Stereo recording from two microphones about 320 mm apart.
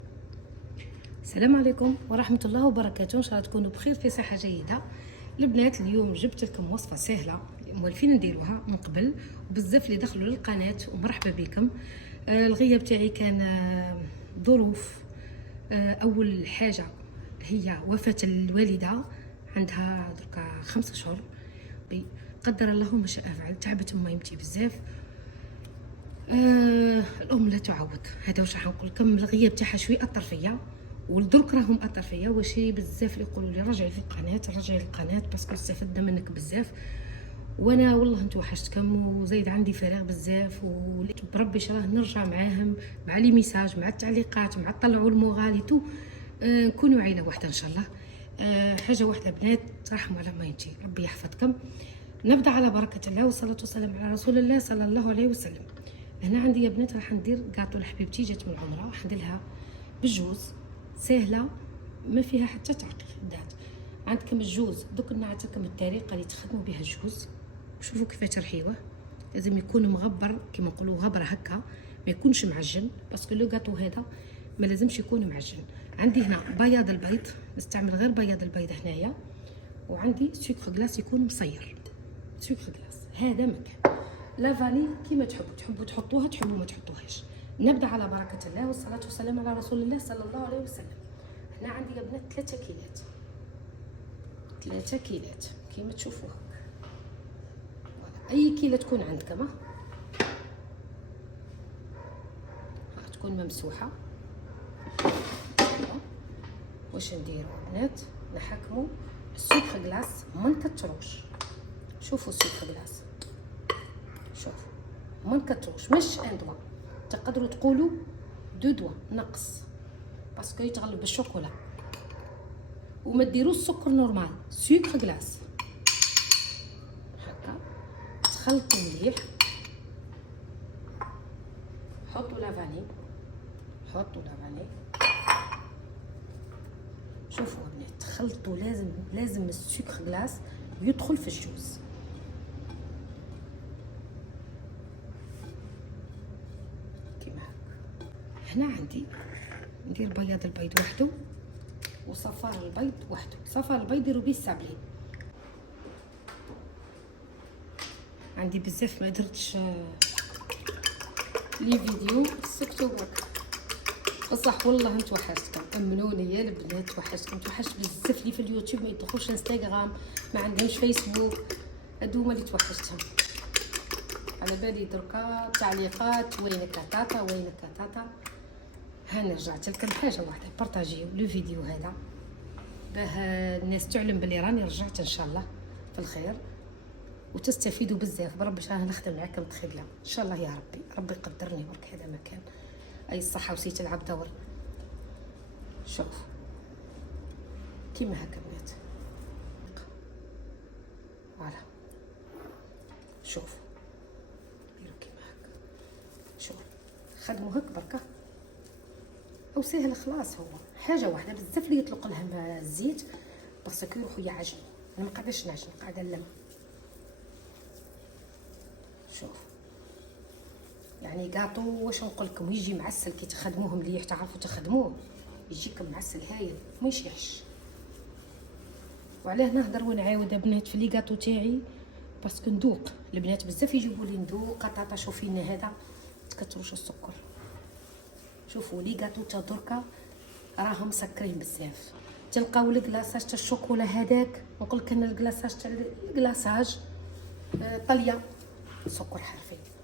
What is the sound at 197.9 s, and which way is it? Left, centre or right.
A woman's voice, centre.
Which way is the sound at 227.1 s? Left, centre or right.
Centre.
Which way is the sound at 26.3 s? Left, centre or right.
Right.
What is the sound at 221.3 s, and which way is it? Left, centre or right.
A woman's voice, centre.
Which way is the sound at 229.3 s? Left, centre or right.
Centre.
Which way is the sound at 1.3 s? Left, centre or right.
Right.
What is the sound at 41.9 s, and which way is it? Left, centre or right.
A woman's voice, right.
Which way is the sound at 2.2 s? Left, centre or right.
Centre.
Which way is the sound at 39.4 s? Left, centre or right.
Right.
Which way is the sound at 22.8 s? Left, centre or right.
Right.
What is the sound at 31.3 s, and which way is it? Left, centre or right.
A woman's voice, right.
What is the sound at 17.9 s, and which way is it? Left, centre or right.
A woman's voice, right.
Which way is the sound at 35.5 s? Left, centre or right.
Right.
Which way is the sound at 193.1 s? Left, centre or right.
Centre.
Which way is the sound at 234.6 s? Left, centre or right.
Centre.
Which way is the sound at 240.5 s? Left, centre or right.
Centre.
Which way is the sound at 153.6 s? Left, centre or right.
Centre.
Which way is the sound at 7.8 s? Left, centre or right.
Right.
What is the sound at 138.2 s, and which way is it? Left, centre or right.
A woman's voice, centre.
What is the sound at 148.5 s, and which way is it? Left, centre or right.
A woman's voice, centre.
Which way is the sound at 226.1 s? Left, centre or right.
Centre.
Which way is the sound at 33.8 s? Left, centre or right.
Right.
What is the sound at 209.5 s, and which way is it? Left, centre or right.
A woman's voice, centre.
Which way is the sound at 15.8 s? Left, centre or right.
Right.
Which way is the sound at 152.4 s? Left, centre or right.
Right.